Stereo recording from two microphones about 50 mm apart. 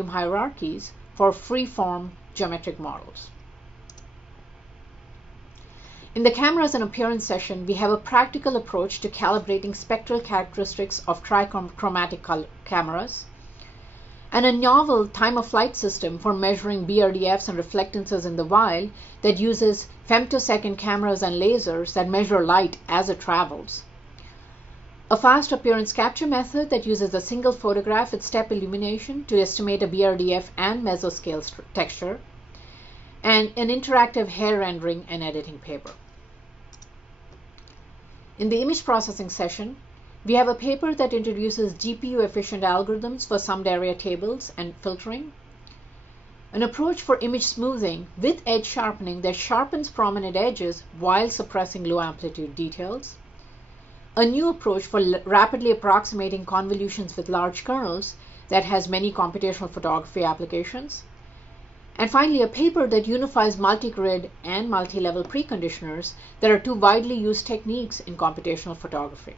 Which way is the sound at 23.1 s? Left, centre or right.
Left.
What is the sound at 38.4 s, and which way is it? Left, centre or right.
Speech, left.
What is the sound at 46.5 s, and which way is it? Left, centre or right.
A woman's voice, left.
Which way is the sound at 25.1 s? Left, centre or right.
Left.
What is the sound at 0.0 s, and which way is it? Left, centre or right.
Speech, left.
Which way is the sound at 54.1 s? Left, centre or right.
Left.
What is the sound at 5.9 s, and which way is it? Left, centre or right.
A woman's voice, left.